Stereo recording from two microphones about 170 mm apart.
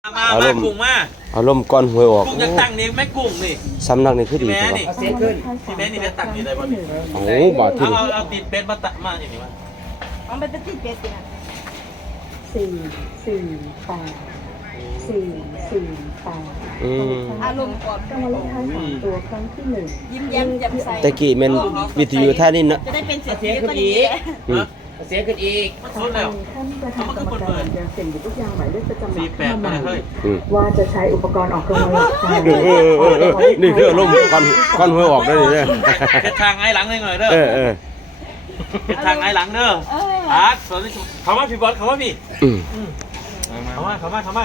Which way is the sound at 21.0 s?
30° right (ahead or behind).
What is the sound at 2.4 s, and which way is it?
Speech, 15° right (ahead or behind).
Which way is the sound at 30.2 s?
20° right (ahead or behind).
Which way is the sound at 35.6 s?
20° left (ahead or behind).